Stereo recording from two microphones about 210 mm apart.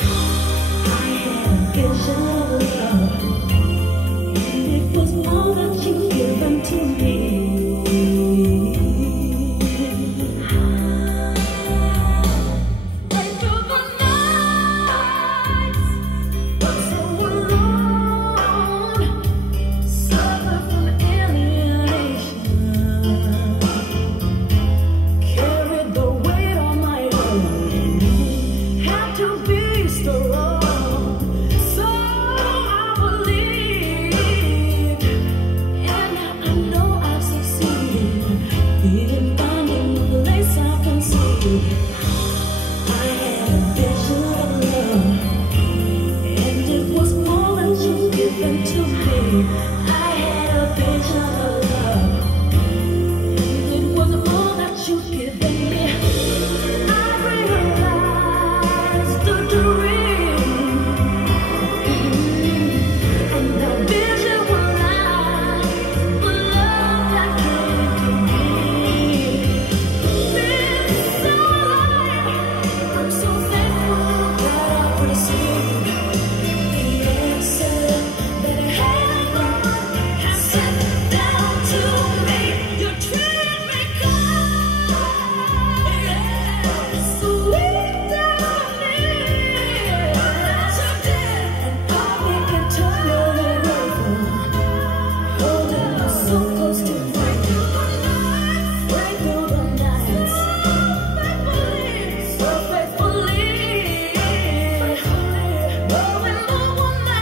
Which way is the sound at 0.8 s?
30° left (ahead or behind).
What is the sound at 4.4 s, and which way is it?
Music, 30° left (ahead or behind).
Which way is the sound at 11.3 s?
25° left (ahead or behind).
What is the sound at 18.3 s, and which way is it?
Music, 35° left (ahead or behind).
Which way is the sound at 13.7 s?
20° left (ahead or behind).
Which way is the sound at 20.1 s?
40° left (ahead or behind).